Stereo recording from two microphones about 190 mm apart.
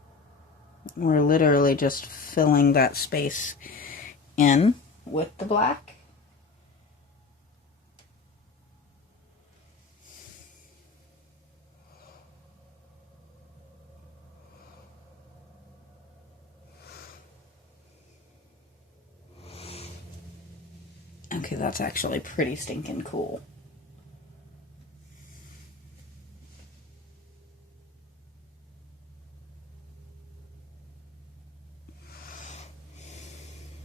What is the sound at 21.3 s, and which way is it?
Speech, 45° left (ahead or behind).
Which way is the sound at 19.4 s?
30° left (ahead or behind).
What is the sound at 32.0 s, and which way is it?
Snort, 50° left (ahead or behind).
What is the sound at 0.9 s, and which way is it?
Speech, 45° left (ahead or behind).